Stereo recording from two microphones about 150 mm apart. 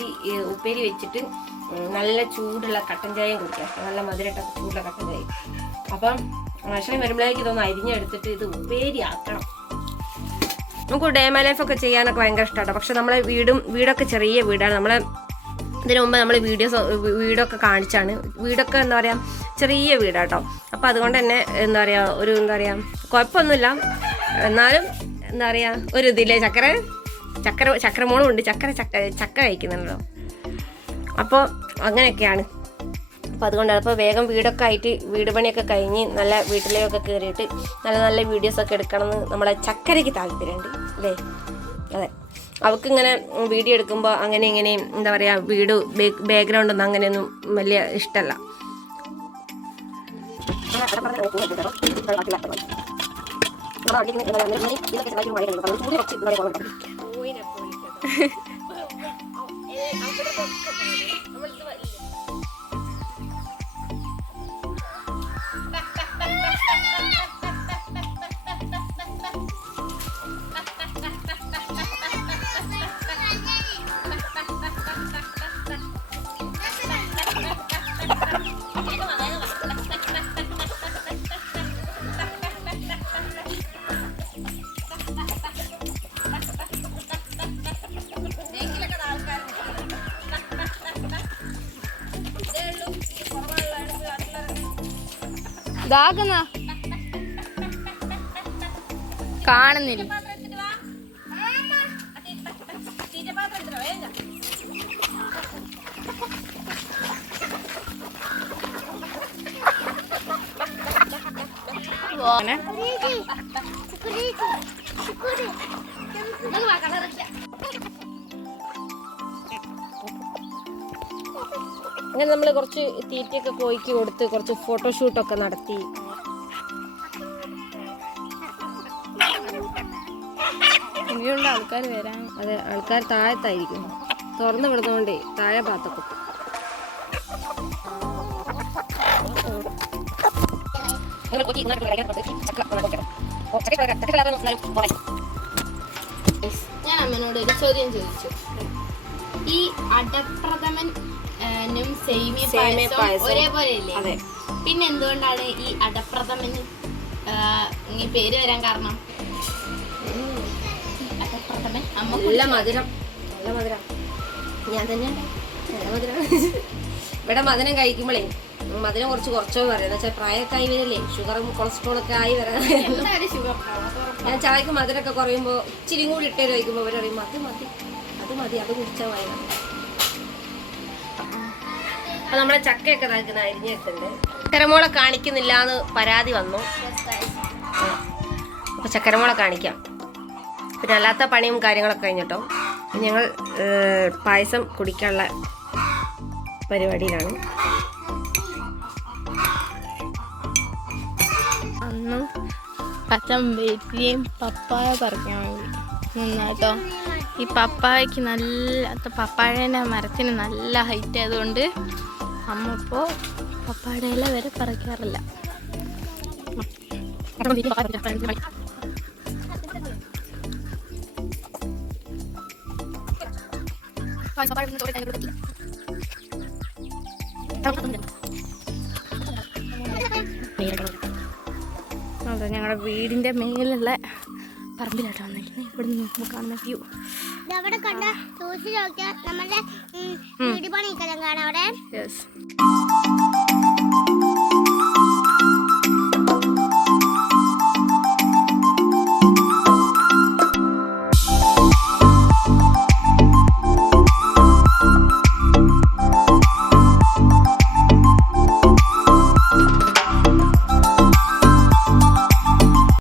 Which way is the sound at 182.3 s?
40° right (ahead or behind).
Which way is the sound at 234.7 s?
25° right (ahead or behind).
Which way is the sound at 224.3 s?
10° left (ahead or behind).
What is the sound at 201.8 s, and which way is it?
Music, 20° right (ahead or behind).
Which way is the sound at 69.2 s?
Centre (ahead or behind).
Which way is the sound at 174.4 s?
30° right (ahead or behind).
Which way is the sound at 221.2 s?
Centre (ahead or behind).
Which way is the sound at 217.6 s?
30° right (ahead or behind).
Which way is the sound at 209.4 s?
20° right (ahead or behind).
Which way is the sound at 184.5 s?
5° right (ahead or behind).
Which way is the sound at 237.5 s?
40° right (ahead or behind).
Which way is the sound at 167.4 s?
30° right (ahead or behind).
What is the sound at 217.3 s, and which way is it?
Speech, 10° right (ahead or behind).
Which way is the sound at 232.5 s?
15° right (ahead or behind).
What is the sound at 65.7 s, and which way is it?
Music, centre (ahead or behind).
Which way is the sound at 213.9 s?
30° right (ahead or behind).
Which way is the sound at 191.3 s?
10° right (ahead or behind).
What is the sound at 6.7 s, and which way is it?
Speech, centre (ahead or behind).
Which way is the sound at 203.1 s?
30° right (ahead or behind).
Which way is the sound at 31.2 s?
15° right (ahead or behind).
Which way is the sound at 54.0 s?
20° left (ahead or behind).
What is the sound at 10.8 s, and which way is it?
A woman's voice, 10° right (ahead or behind).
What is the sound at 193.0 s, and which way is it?
Speech, 25° right (ahead or behind).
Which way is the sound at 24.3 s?
15° right (ahead or behind).